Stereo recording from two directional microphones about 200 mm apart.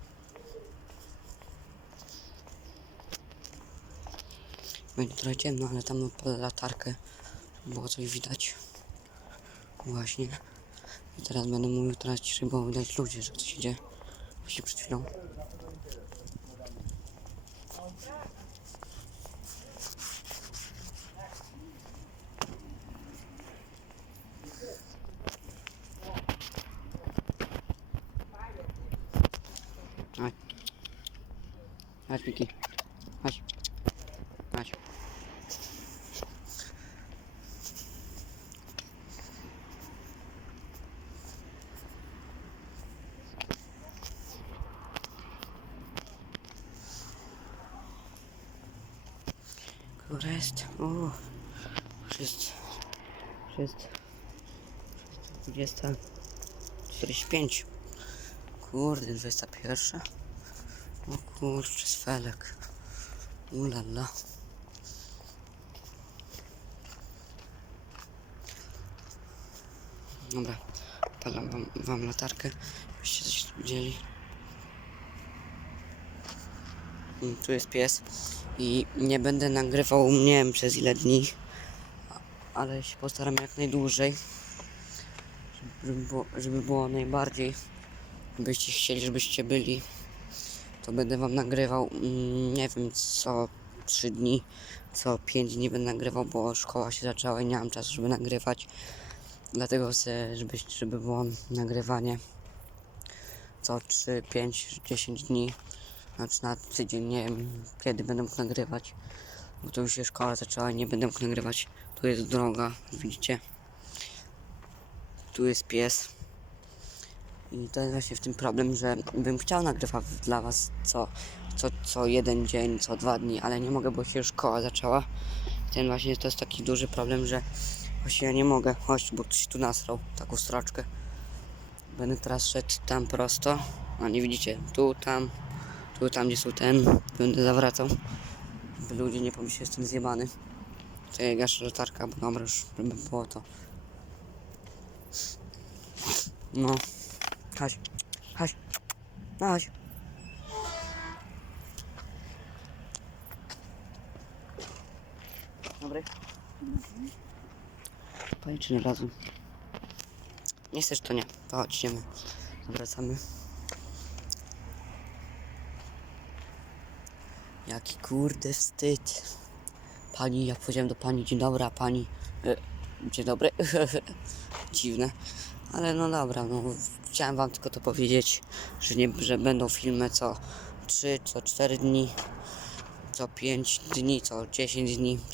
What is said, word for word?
Będzie trochę ciemno, ale tam odpalę latarkę, żeby było coś widać. Właśnie. I teraz będę mówił teraz ciszej, bo widać ludzie, że coś idzie. Właśnie przed chwilą. Chodź. Chodź, Miki. Chodź. Chodź. Która jest? O, już jest. Już jest. dwudziesta czterdzieści pięć. Kurde, dwudziesta pierwsza. O kurczę, z felek. Ulala. Dobra, palam wam, wam latarkę, żebyście coś widzieli. Tu jest pies i nie będę nagrywał, nie wiem przez ile dni, ale się postaram jak najdłużej, żeby było, żeby było najbardziej. Gdybyście chcieli, żebyście byli, to będę wam nagrywał, nie wiem, co trzy dni, co pięć dni będę nagrywał, bo szkoła się zaczęła i nie mam czasu, żeby nagrywać. Dlatego chcę, żeby, żeby było nagrywanie co trzy, pięć, dziesięć dni, znaczy na tydzień, nie wiem kiedy będę mógł nagrywać, bo to już się szkoła zaczęła i nie będę mógł nagrywać. Tu jest droga, widzicie, tu jest pies. I to jest właśnie w tym problem, że bym chciał nagrywać dla was co, co, co jeden dzień, co dwa dni, ale nie mogę, bo się już szkoła zaczęła. Ten właśnie to jest taki duży problem, że właśnie ja nie mogę. Chodź, bo ktoś tu nasrał taką sroczkę. Będę teraz szedł tam prosto. A nie widzicie, tu, tam, tu, tam gdzie są ten. Będę zawracał, żeby ludzie nie pomyśleli, że jestem zjebany. Czekaj, gaszę latarka, bo dobra, już żeby było to. No. Chodź, chodź, chodź. Dobry. Pajęczyny razu. Nie chcesz, to nie. To chodź, idziemy. Zawracamy. Jaki kurde wstyd. Pani, ja powiedziałem do pani, dzień dobry, a pani... E, dzień dobry. Dziwne. Ale no dobra, no chciałem wam tylko to powiedzieć, że, nie, że będą filmy co trzy, co cztery dni, co pięć dni, co dziesięć dni.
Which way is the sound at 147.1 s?
35° left (ahead or behind).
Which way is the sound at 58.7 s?
15° left (ahead or behind).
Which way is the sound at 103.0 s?
10° left (ahead or behind).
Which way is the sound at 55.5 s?
50° right (ahead or behind).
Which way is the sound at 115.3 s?
20° left (ahead or behind).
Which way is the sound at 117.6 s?
15° left (ahead or behind).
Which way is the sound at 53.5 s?
40° right (ahead or behind).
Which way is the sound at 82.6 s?
20° left (ahead or behind).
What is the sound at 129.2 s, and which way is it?
Speech, centre (ahead or behind).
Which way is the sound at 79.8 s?
20° right (ahead or behind).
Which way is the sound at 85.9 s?
15° left (ahead or behind).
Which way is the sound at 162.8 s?
15° left (ahead or behind).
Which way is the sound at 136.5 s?
25° right (ahead or behind).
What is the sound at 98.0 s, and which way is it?
Speech, 10° right (ahead or behind).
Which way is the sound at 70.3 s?
Centre (ahead or behind).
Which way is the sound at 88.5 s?
Centre (ahead or behind).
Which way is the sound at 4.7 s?
5° left (ahead or behind).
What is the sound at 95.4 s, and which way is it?
Speech, centre (ahead or behind).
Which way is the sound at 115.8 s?
5° left (ahead or behind).